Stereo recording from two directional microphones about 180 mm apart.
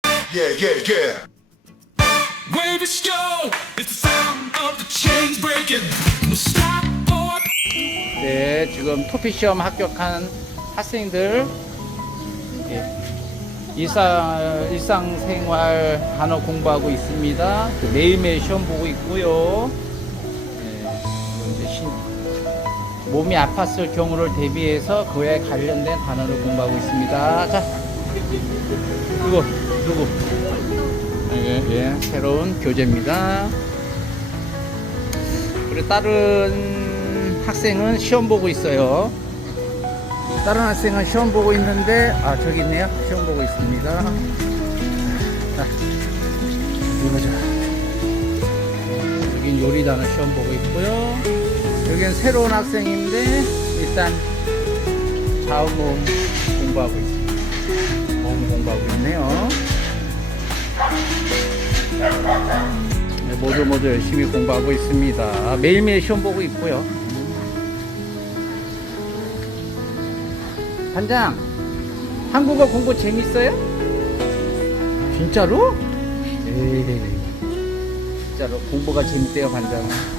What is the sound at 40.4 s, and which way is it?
Speech, 10° right (ahead or behind).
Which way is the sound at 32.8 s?
Centre (ahead or behind).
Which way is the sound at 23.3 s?
Centre (ahead or behind).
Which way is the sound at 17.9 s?
5° right (ahead or behind).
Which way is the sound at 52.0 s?
20° right (ahead or behind).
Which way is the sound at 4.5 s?
Centre (ahead or behind).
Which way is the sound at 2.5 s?
Centre (ahead or behind).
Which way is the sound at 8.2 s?
Centre (ahead or behind).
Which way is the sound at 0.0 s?
Centre (ahead or behind).